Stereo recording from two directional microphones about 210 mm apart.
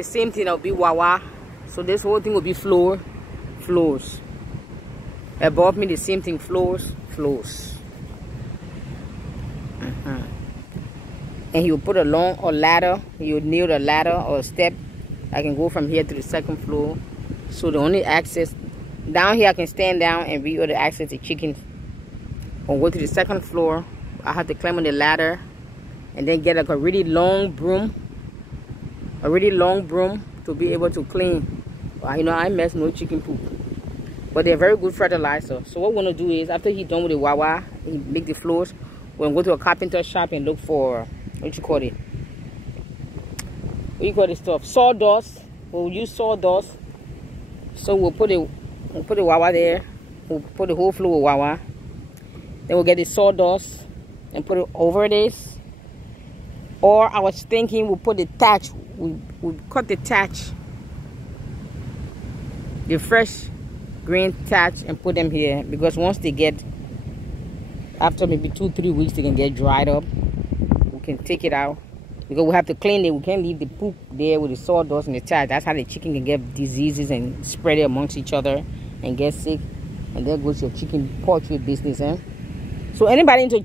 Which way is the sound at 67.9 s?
20° left (ahead or behind).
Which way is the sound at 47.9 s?
25° left (ahead or behind).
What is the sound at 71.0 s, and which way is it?
Speech, 5° left (ahead or behind).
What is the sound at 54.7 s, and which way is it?
Speech, 5° left (ahead or behind).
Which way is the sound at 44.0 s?
30° left (ahead or behind).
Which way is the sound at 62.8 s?
5° left (ahead or behind).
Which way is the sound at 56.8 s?
Centre (ahead or behind).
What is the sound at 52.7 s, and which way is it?
Speech, 15° left (ahead or behind).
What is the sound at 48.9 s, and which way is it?
Speech, 10° left (ahead or behind).